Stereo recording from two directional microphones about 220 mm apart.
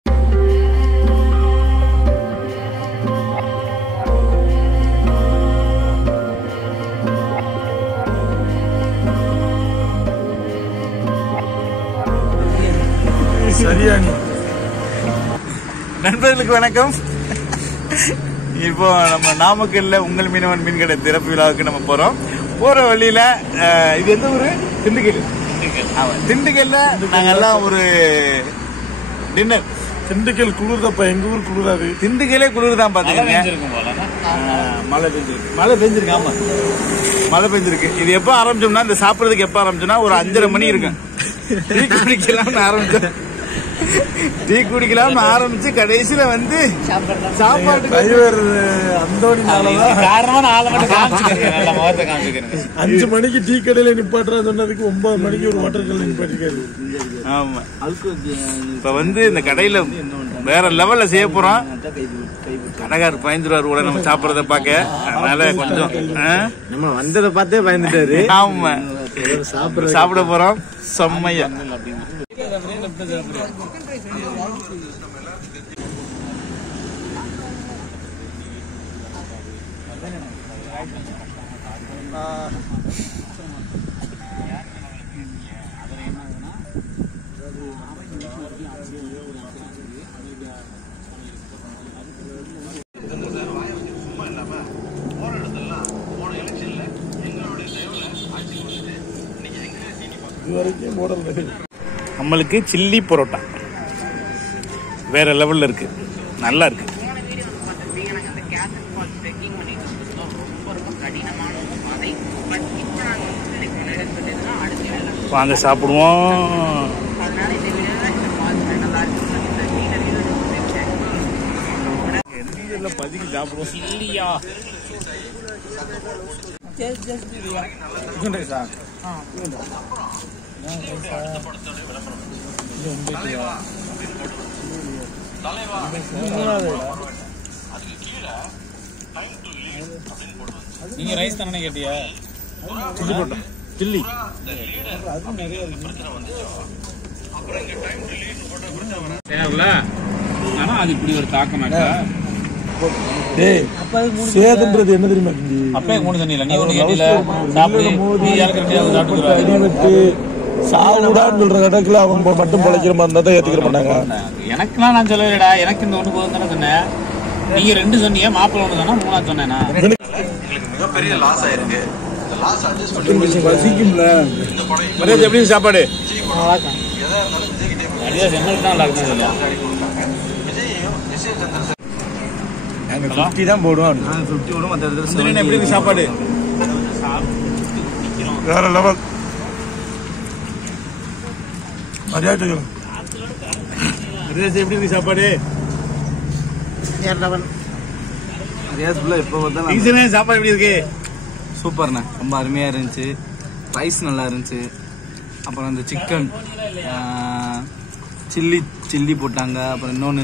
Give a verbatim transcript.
சரியானி நண்பர்களுக்கு வணக்கம். இப்போ நம்ம நாமக்கல்ல உங்கள் மீனவன் மீன்கடை திறப்பு விழாவுக்கு நம்ம போறோம். போற வழியில இது எந்த ஒரு திண்டுக்கல் திண்டுக்கல்ல நாங்க எல்லாம் ஒரு டின்னர். திண்டுக்கல் குளிர்தாப்பா, எங்க ஊர் குளிராது. திண்டுக்கலே குளிர்தான் பாத்தீங்கன்னா. மழை பெஞ்சிருக்கு மழை பெஞ்சிருக்கு ஆமா மழை பெஞ்சிருக்கு. இது எப்ப ஆரம்பிச்சோம்னா இந்த சாப்பிடறதுக்கு எப்ப ஆரம்பிச்சோம்னா ஒரு அஞ்சரை மணி இருக்கும். டீ குடிக்கலாம்னு ஆரம்பிச்சோம். டீ குடிக்கலாம்னு ஆரம்பிச்சு கடைசியில வந்து சாப்பாடு அஞ்சு மணிக்கு டீ கடையில நிப்பாட்டுறா சொன்னதுக்கு ஒன்பது மணிக்கு ஒரு வாட்டர் கடையில நிப்பாட்டிருக்காரு. ஆமா இப்ப வந்து இந்த கடையில வேற லெவல்ல செய்ய போறோம். கடைக்காரர் பயந்துருவாரு கூட நம்ம சாப்பிடறத பாக்க. அதனால கொஞ்சம் நம்ம வந்ததை பார்த்தே பயந்துட்டாரு. ஆமா சாப்பிட போறோம் செம்மையா. நம்மளுக்கு சில்லி பரோட்டா வேற லெவல்ல இருக்கு, நல்லா இருக்கு. வாங்க சாப்பிடுவோம். பதிக்கு சாப்பிடுவோம். சில்லியா நீங்க ரைஸ் தானே கேட்டியா? சில்லி போட்டா சில்லி ஆனா அது இப்படி ஒரு தாக்கமாட்டா. சேதம்ன்றது என்ன தெரியுமா? அப்பே மூணு தண்ணி இல்ல, நீ ஒண்ணு கேட்டில சாப்பிடு, நீ யாருக்கு ரெடியாக சாப்பிடுற அடிவெட்டு சாவுடான்னு சொல்ற கடக்குல அவங்க மட்டும் பழைக்கிற மாதிரி இருந்தா தான் ஏத்துக்கிற மாட்டாங்க. எனக்குலாம் நான் சொல்லலடா, எனக்கு இந்த ஒண்ணு போதும் தானே சொன்னேன். நீங்க ரெண்டு சொன்னீங்க, மாப்பிள்ள ஒண்ணு தானே மூணா சொன்னேனா? உங்களுக்கு மிகப்பெரிய லாஸ் ஆயிருக்கு. இந்த லாஸ் அட்ஜஸ்ட் பண்ணி வசிக்கும்ல. இந்த படம் மரியாதை எப்படி சாப்பாடு நல்லா இருக்கு. எதா இருந்தாலும் விஜய் கிட்ட மரியாதை செம்மல் தான் நல்லா இருக்கு சொல்லுங்க. விஜய் விஜய் சந்திரசேகர் நாங்க ஃபிஃப்டி தான் போடுவோம். நான் ஃபிஃப்டி போடுவோம். அந்த இடத்துல எப்படி இருக்கு சாப்பாடு? வேற லெவல். மரியாதை எப்படி இருக்கு சாப்பாடு? வேற லெவல். சாப்பாடு எப்படி இருக்கு? சூப்பர்ண்ணா, ரொம்ப அருமையா இருந்துச்சு. ரைஸ் நல்லா இருந்துச்சு. அப்புறம் இந்த சிக்கன் சில்லி சில்லி போட்டாங்க. அப்புறம் இன்னொன்னு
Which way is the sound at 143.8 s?
20° left (ahead or behind).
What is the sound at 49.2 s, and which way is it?
A man's voice, 25° left (ahead or behind).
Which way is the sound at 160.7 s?
35° right (ahead or behind).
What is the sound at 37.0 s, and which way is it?
Speech, 15° left (ahead or behind).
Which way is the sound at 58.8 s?
5° left (ahead or behind).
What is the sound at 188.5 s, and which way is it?
Speech, centre (ahead or behind).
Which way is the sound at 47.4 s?
20° left (ahead or behind).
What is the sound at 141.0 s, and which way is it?
A man's voice, centre (ahead or behind).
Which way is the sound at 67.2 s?
70° right (ahead or behind).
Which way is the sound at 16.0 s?
10° left (ahead or behind).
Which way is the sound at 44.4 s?
15° left (ahead or behind).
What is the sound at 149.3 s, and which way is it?
Speech, 55° right (ahead or behind).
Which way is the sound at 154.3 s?
30° right (ahead or behind).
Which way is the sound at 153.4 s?
40° right (ahead or behind).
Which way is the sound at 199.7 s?
35° left (ahead or behind).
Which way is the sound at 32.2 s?
10° left (ahead or behind).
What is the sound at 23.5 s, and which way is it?
Speech, 10° left (ahead or behind).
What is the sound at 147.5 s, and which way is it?
Speech, 40° left (ahead or behind).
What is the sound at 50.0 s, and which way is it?
Speech, 5° right (ahead or behind).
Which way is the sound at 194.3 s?
40° left (ahead or behind).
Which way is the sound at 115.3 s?
10° right (ahead or behind).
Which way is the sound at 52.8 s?
30° left (ahead or behind).